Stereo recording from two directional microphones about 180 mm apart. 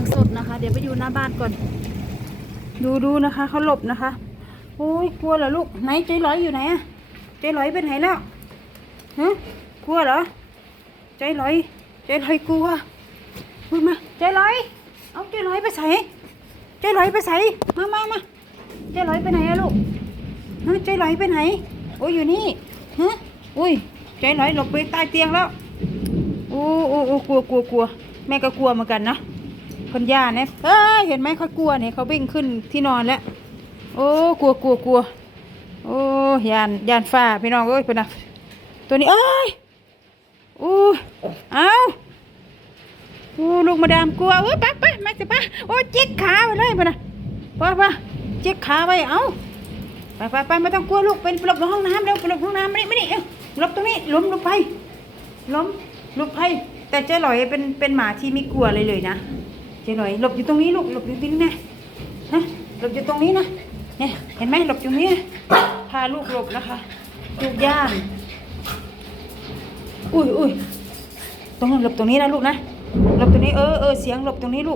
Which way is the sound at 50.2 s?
10° right (ahead or behind).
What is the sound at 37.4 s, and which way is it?
Speech, 15° left (ahead or behind).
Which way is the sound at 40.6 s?
15° left (ahead or behind).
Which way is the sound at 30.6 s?
25° left (ahead or behind).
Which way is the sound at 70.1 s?
15° left (ahead or behind).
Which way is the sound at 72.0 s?
5° left (ahead or behind).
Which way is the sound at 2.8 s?
5° left (ahead or behind).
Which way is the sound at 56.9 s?
15° left (ahead or behind).